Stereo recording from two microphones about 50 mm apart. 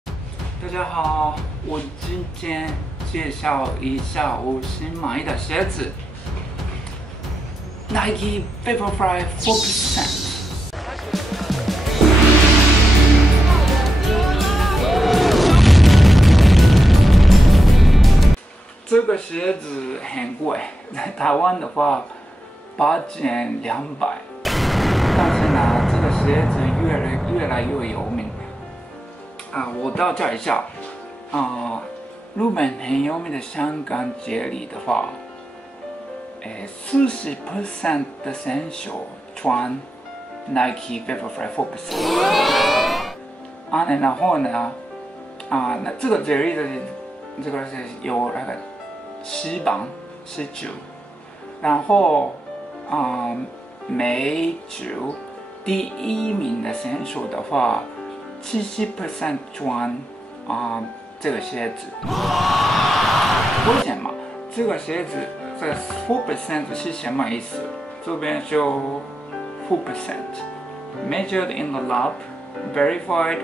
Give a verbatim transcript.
大家好，我今天介绍一下我新买的鞋子 ，Nike Vaporfly four percent。 这个鞋子很贵，在台湾的话八千两百，但是呢，这个鞋子越来越来越有名啊！我到这一下啊，日本很有名的香港街里的话，诶，四十 percent 的选手穿 Nike Vaporfly four percent， 啊，然后呢，啊，那这个街里的这个是有那个。 十磅十九，然后啊、嗯，美洲第一名的选手的话，七十 percent 穿啊这个鞋子。为什么？这个鞋子这 four percent 是什么意思？这边就 four percent measured in the lab, verified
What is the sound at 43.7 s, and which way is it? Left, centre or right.
Speech, centre.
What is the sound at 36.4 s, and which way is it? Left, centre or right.
Speech, centre.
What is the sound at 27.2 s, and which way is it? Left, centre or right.
A man's voice, centre.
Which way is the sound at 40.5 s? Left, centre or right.
Centre.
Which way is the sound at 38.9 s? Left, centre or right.
Left.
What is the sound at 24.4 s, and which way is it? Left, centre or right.
Artillery fire, centre.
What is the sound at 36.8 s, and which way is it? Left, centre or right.
Speech, left.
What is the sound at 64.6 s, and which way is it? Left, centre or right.
Speech, centre.